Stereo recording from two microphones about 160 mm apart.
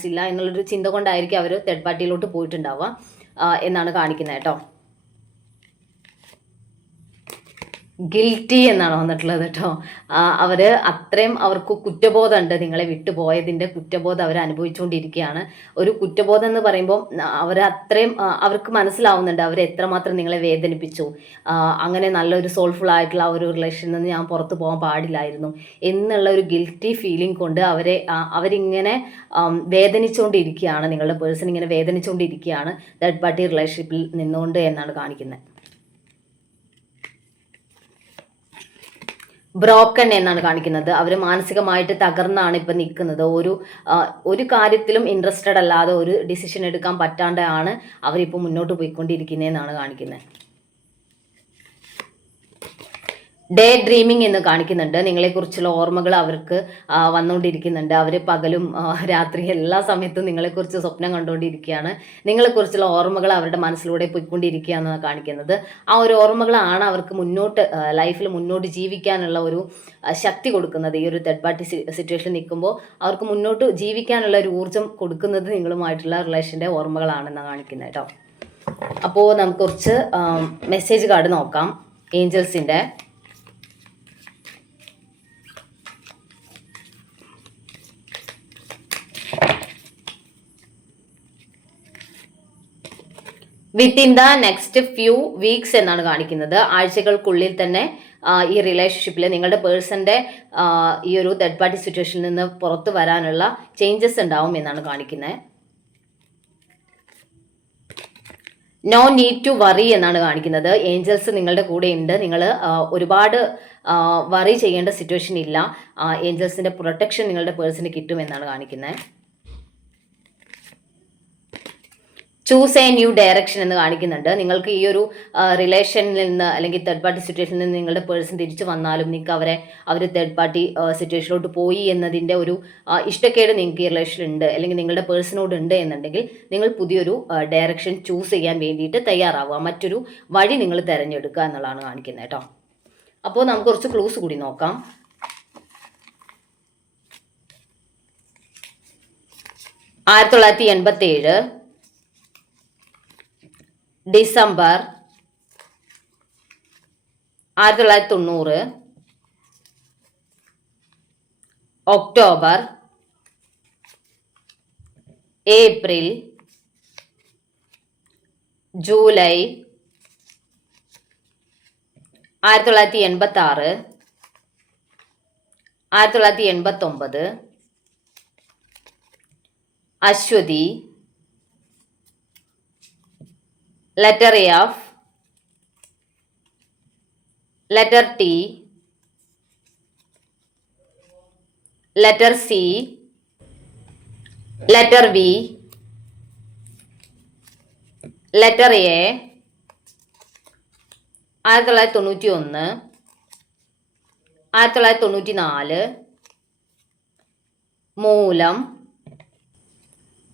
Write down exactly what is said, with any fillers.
ഇല്ല എന്നുള്ളൊരു ചിന്ത കൊണ്ടായിരിക്കും അവർ തേർഡ് പാർട്ടിയിലോട്ട് പോയിട്ടുണ്ടാവുക എന്നാണ് കാണിക്കുന്നത് കേട്ടോ. ഗിൽറ്റി എന്നാണ് വന്നിട്ടുള്ളത് കേട്ടോ. അവർ അത്രയും അവർക്ക് കുറ്റബോധമുണ്ട്, നിങ്ങളെ വിട്ടുപോയതിൻ്റെ കുറ്റബോധം അവർ അനുഭവിച്ചുകൊണ്ടിരിക്കുകയാണ്. ഒരു കുറ്റബോധം എന്ന് പറയുമ്പോൾ അവർ അത്രയും അവർക്ക് മനസ്സിലാവുന്നുണ്ട് അവർ എത്രമാത്രം നിങ്ങളെ വേദനിപ്പിച്ചു, അങ്ങനെ നല്ലൊരു സോൾഫുൾ ആയിട്ടുള്ള ഒരു റിലേഷനിൽ നിന്ന് ഞാൻ പുറത്ത് പോകാൻ പാടില്ലായിരുന്നു എന്നുള്ള ഒരു ഗിൽറ്റി ഫീലിംഗ് കൊണ്ട് അവരെ അവരിങ്ങനെ വേദനിച്ചുകൊണ്ടിരിക്കുകയാണ്. നിങ്ങളുടെ പേഴ്സൺ ഇങ്ങനെ വേദനിച്ചുകൊണ്ടിരിക്കുകയാണ് തേർഡ് പാർട്ടി റിലേഷൻഷിപ്പിൽ നിന്നുകൊണ്ട് എന്നാണ് കാണിക്കുന്നത്. ബ്രോക്കൺ എന്നാണ് കാണിക്കുന്നത്. അവർ മാനസികമായിട്ട് തകർന്നാണ് ഇപ്പം നിൽക്കുന്നത്. ഒരു ഒരു കാര്യത്തിലും ഇൻട്രസ്റ്റഡ് അല്ലാതെ ഒരു ഡിസിഷൻ എടുക്കാൻ പറ്റാണ്ടാണ് അവരിപ്പോൾ മുന്നോട്ട് പോയിക്കൊണ്ടിരിക്കുന്നതെന്നാണ് കാണിക്കുന്നത്. ഡേ ഡ്രീമിംഗ് എന്ന് കാണിക്കുന്നുണ്ട്. നിങ്ങളെക്കുറിച്ചുള്ള ഓർമ്മകൾ അവർക്ക് വന്നുകൊണ്ടിരിക്കുന്നുണ്ട്. അവർ പകലും രാത്രി എല്ലാ സമയത്തും നിങ്ങളെക്കുറിച്ച് സ്വപ്നം കണ്ടുകൊണ്ടിരിക്കുകയാണ്. നിങ്ങളെക്കുറിച്ചുള്ള ഓർമ്മകൾ അവരുടെ മനസ്സിലൂടെ പോയിക്കൊണ്ടിരിക്കുക എന്നാണ് കാണിക്കുന്നത്. ആ ഒരു ഓർമ്മകളാണ് അവർക്ക് മുന്നോട്ട് ലൈഫിൽ മുന്നോട്ട് ജീവിക്കാനുള്ള ഒരു ശക്തി കൊടുക്കുന്നത്. ഈ ഒരു തേർഡ് പാർട്ടി സിറ്റുവേഷൻ നിൽക്കുമ്പോൾ അവർക്ക് മുന്നോട്ട് ജീവിക്കാനുള്ള ഒരു ഊർജ്ജം കൊടുക്കുന്നത് നിങ്ങളുമായിട്ടുള്ള റിലേഷൻ്റെ ഓർമ്മകളാണെന്നാണ് കാണിക്കുന്നത് കേട്ടോ. അപ്പോൾ നമുക്ക് കുറച്ച് മെസ്സേജ് കാർഡ് നോക്കാം ഏഞ്ചൽസിൻ്റെ. Within the next few weeks എന്നാണ് കാണിക്കുന്നത്. ആഴ്ചകൾക്കുള്ളിൽ തന്നെ ഈ റിലേഷൻഷിപ്പിൽ നിങ്ങളുടെ പേഴ്സന്റെ ഈ ഒരു തേർഡ് പാർട്ടി സിറ്റുവേഷനിൽ നിന്ന് പുറത്തു വരാനുള്ള ചേഞ്ചസ് ഉണ്ടാവും എന്നാണ് കാണിക്കുന്നത്. നോ നീഡ് ടു വറി എന്നാണ് കാണിക്കുന്നത്. ഏഞ്ചൽസ് നിങ്ങളുടെ കൂടെ ഉണ്ട്. നിങ്ങൾ ഒരുപാട് വറി ചെയ്യേണ്ട സിറ്റുവേഷൻ ഇല്ല. ഏഞ്ചൽസിന്റെ പ്രൊട്ടക്ഷൻ നിങ്ങളുടെ പേഴ്സന് കിട്ടുമെന്നാണ് കാണിക്കുന്നത്. ചൂസ് എ ന്യൂ ഡയറക്ഷൻ എന്ന് കാണിക്കുന്നുണ്ട്. നിങ്ങൾക്ക് ഈ ഒരു റിലേഷനിൽ നിന്ന് അല്ലെങ്കിൽ തേർഡ് പാർട്ടി സിറ്റുവേഷനിൽ നിന്ന് നിങ്ങളുടെ പേഴ്സൺ തിരിച്ചു വന്നാലും നിങ്ങൾക്ക് അവരെ അവർ തേർഡ് പാർട്ടി സിറ്റുവേഷനിലോട്ട് പോയി എന്നതിൻ്റെ ഒരു ഇഷ്ടക്കേട് നിങ്ങൾക്ക് ഈ റിലേഷനിലുണ്ട് അല്ലെങ്കിൽ നിങ്ങളുടെ പേഴ്സണോട് ഉണ്ട് എന്നുണ്ടെങ്കിൽ നിങ്ങൾ പുതിയൊരു ഡയറക്ഷൻ ചൂസ് ചെയ്യാൻ വേണ്ടിയിട്ട് തയ്യാറാവുക. മറ്റൊരു വഴി നിങ്ങൾ തിരഞ്ഞെടുക്കുക എന്നുള്ളതാണ് കാണിക്കുന്നത് കേട്ടോ. അപ്പോൾ നമുക്ക് കുറച്ച് ക്ലൂസ് കൂടി നോക്കാം. ആയിരത്തി തൊള്ളായിരത്തി എൺപത്തി ഏഴ് ഡിസംബർ, ആയിരത്തി തൊള്ളായിരത്തി തൊണ്ണൂറ് ഒക്ടോബർ, ഏപ്രിൽ, ജൂലൈ, ആയിരത്തി തൊള്ളായിരത്തി എൺപത്തി ആറ്, ആയിരത്തി തൊള്ളായിരത്തി എൺപത്തി ഒമ്പത്, Aswathy, letter F, letter T, letter C, letter V, letter A, ആയിരത്തി തൊള്ളായിരത്തി തൊണ്ണൂറ്റി ഒന്ന്, ആയിരത്തി തൊള്ളായിരത്തി തൊണ്ണൂറ്റി നാല്, മൂലം,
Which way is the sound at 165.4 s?
5° left (ahead or behind).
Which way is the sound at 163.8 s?
25° right (ahead or behind).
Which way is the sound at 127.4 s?
15° right (ahead or behind).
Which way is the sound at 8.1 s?
10° left (ahead or behind).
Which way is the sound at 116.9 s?
10° left (ahead or behind).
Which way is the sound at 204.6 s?
5° left (ahead or behind).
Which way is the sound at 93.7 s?
10° left (ahead or behind).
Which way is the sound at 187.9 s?
5° left (ahead or behind).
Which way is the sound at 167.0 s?
20° right (ahead or behind).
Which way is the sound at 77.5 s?
15° right (ahead or behind).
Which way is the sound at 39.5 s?
5° left (ahead or behind).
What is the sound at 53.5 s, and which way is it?
Speech, 10° left (ahead or behind).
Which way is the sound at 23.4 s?
10° left (ahead or behind).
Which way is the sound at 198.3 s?
5° left (ahead or behind).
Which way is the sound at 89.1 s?
45° right (ahead or behind).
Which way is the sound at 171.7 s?
15° right (ahead or behind).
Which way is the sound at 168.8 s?
5° left (ahead or behind).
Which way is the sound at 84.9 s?
50° right (ahead or behind).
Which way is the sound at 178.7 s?
20° right (ahead or behind).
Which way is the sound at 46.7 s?
10° left (ahead or behind).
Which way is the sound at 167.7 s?
20° right (ahead or behind).